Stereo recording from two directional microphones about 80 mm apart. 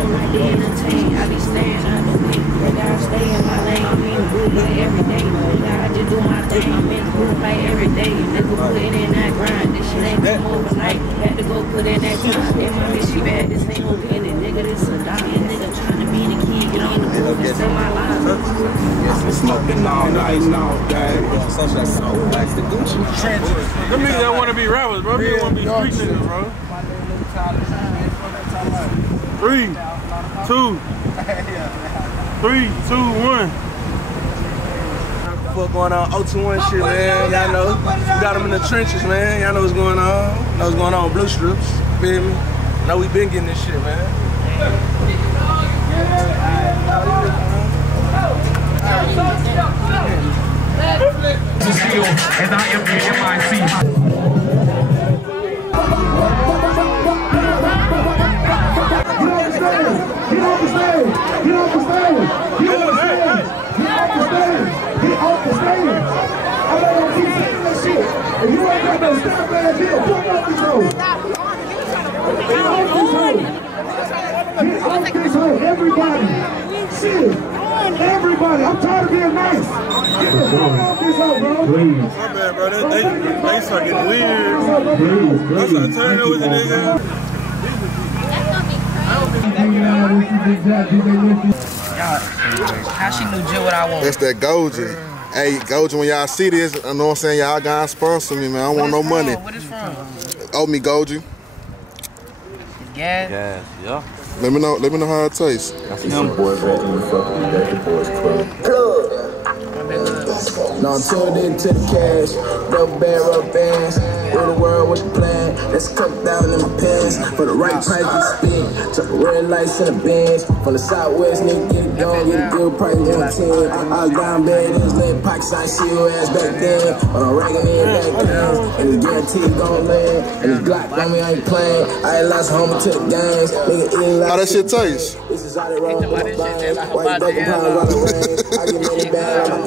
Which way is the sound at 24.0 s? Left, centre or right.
Right.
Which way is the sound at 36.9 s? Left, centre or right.
Centre.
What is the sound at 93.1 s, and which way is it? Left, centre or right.
Speech, centre.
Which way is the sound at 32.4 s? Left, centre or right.
Right.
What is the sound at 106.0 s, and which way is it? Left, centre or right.
Speech, right.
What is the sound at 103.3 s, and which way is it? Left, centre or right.
Speech, right.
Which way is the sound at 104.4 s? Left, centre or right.
Centre.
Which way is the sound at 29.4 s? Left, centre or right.
Right.